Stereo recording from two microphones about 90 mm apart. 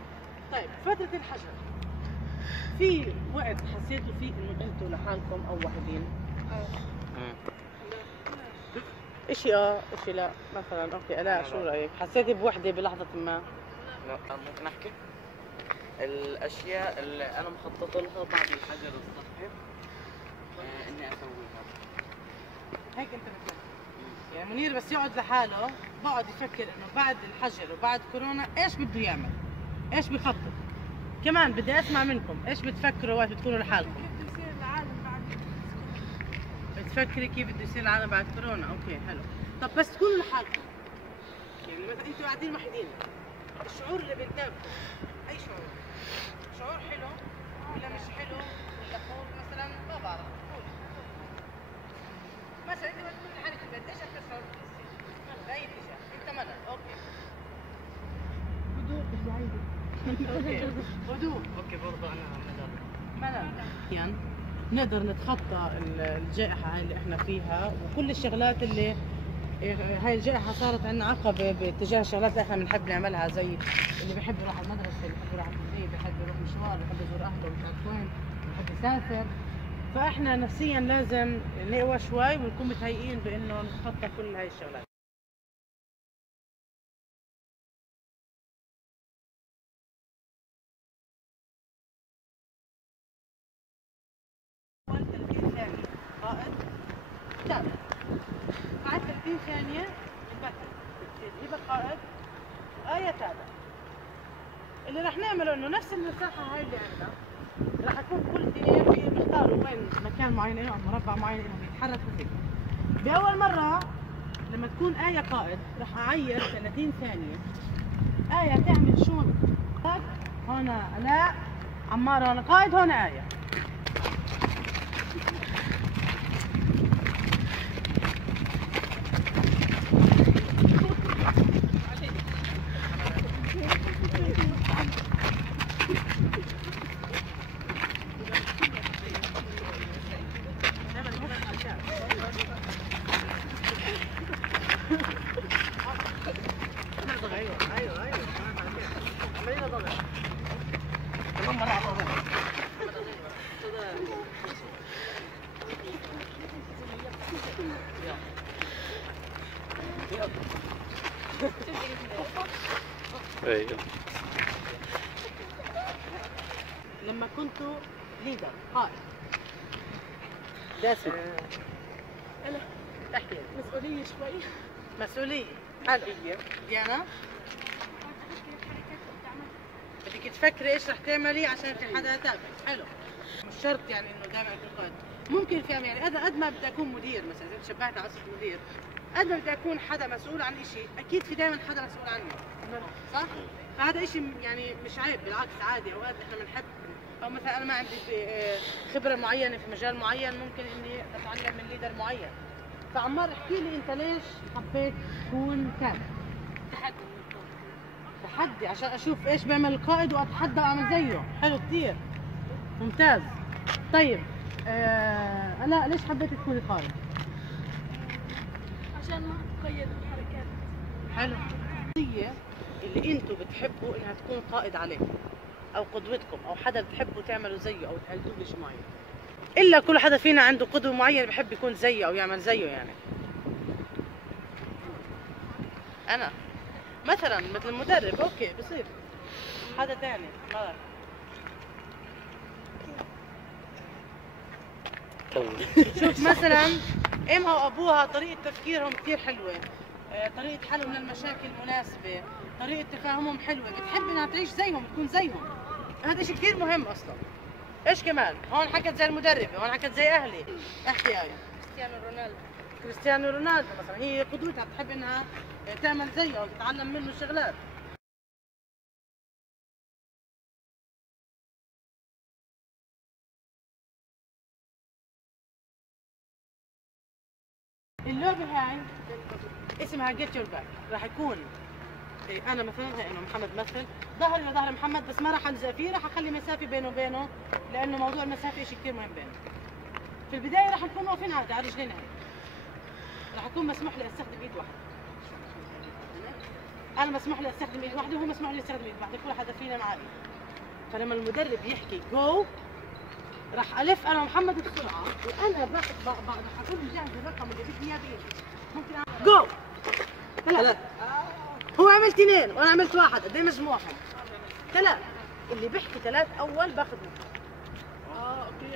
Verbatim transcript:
طيب فترة الحجر في وقت حسيتوا فيه انه انتوا لحالكم او وحدين؟ اه اشي اه اشي لا مثلا اوكي الاء شو رايك؟ حسيتي بوحدة بلحظة ما؟ لا ممكن احكي؟ الاشياء اللي انا مخطط لها بعد الحجر الصحي آه اني اسويها هيك انت بتفكر يعني منير بس يقعد لحاله بقعد يفكر انه بعد الحجر وبعد كورونا ايش بده يعمل؟ ايش بخطط؟ كمان بدي اسمع منكم ايش بتفكروا وقت بتكونوا لحالكم؟ كيف بده يصير العالم بعد بتفكري كيف بده يصير العالم بعد كورونا؟ اوكي حلو. طب بس تكونوا لحالكم يعني مثلا انتوا قاعدين وحدين الشعور اللي بينتابكم اي شعور؟ شعور حلو ولا مش حلو ولا خوف مثلا ما بعرف قولي مثلا انت وقت تكوني لحالك في البيت ايش اكثر شعور بتصير؟ باي اتجاه انت ملل اوكي هدوء مش بعيد اوكي هدوء اوكي برضه انا ملل ملل يعني نقدر نتخطى الجائحة هاي اللي احنا فيها وكل الشغلات اللي هاي الجائحة صارت عندنا عقبة باتجاه الشغلات اللي احنا بنحب نعملها زي اللي بيحب يروح على المدرسة، اللي بيحب يروح على الكلية، بيحب يروح مشوار، بيحب يزور أهله ومش عارف وين، بيحب يسافر. فاحنا نفسيا لازم نقوى شوي ونكون متهيئين بانه نتخطى كل هاي الشغلات. ثلاثين ثانية قائد تابع بعد ثلاثين ثانية البتر بتصير هبة قائد وآية تابع. اللي رح نعمله انه نفس المساحة هاي اللي عندنا رح يكون كل اثنين بيختاروا وين مكان معين لهم مربع معين لهم يتحركوا فيه. بأول مرة لما تكون آية قائد رح أعير ثلاثين ثانية آية تعمل شو هون آلاء، عمار هون قائد، هون آية. لما كنتوا ليدر قائد داسم انا تحكي مسؤوليه شوي. مسؤوليه حلو. ديانا بدك تفكري ايش رح تعملي عشان في حدا يتابع. حلو، مش شرط يعني انه دائما اكون قائد، ممكن في يعني انا قد ما بدي اكون مدير مثلا، اذا تشبهت على قصه مدير، قد ما بدي اكون حدا مسؤول عن شيء اكيد في دائما حدا مسؤول عني، صح؟ فهذا شيء يعني مش عيب، بالعكس عادي. اوقات احنا بنحب، او مثلا انا ما عندي خبره معينه في مجال معين، ممكن اني اتعلم من ليدر معين. فعمار احكي لي انت ليش حبيت تكون كاتب؟ تحدي تحدي عشان اشوف ايش بيعمل القائد واتحدى اعمل زيه. حلو كثير، ممتاز. طيب آه لا ليش حبيت تكوني قائد؟ عشان ما اتقيد بالحركات. حلو. الشخصية اللي انتم بتحبوا انها تكون قائد عليكم او قدوتكم او حدا بتحبوا تعملوا زيه او تقلدوه اجتماعيا. الا كل حدا فينا عنده قدوه معين بحب يكون زيه او يعمل زيه. يعني انا مثلا مثل المدرب، اوكي بصير حدا ثاني ما شوف مثلا امها وابوها طريقه تفكيرهم كثير حلوه، طريقه حلهم للمشاكل مناسبه، طريقه تفاهمهم حلوه، بتحب انها تعيش زيهم تكون زيهم. هذا شيء كثير مهم اصلا. ايش كمان؟ هون حكت زي المدربه، هون حكت زي اهلي. احكي يا كريستيانو رونالدو. كريستيانو رونالدو مثلا هي قدوتها، بتحب انها تعمل زيه او تتعلم منه شغلات. اللعبه هاي اسمها جيت يور باك، راح يكون انا مثلا هي انه محمد مثل ظهري لظهر محمد، بس ما راح الزق فيه، راح اخلي مسافه بينه وبينه، لانه موضوع المسافه شيء كثير مهم بينه. في البدايه راح نكون واقفين عادي على رجلين هيك، راح يكون مسموح لي استخدم ايد واحده. انا مسموح لي استخدم ايد واحده وهو مسموح لي يستخدم ايد واحده، كل حدا فينا معاه. فلما المدرب يحكي جو راح الف انا ومحمد بسرعه، وانا راح اكون مجهز الرقم اللي بدي اياه بايدي. ممكن اعمل جو ثلاث، هو عمل اثنين وانا عملت واحد، قد ايه مجموعهم؟ ثلاث. اللي بيحكي ثلاث اول باخذ منه. اه اوكي.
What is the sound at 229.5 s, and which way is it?
Speech, 30° left (ahead or behind).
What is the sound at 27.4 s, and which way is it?
Speech, 45° left (ahead or behind).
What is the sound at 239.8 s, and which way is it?
Speech, 10° left (ahead or behind).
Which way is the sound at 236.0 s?
5° right (ahead or behind).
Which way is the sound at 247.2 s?
Centre (ahead or behind).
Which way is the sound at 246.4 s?
10° left (ahead or behind).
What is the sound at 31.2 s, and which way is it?
Speech, 25° left (ahead or behind).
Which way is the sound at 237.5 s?
15° left (ahead or behind).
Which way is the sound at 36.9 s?
10° left (ahead or behind).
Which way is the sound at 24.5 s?
45° left (ahead or behind).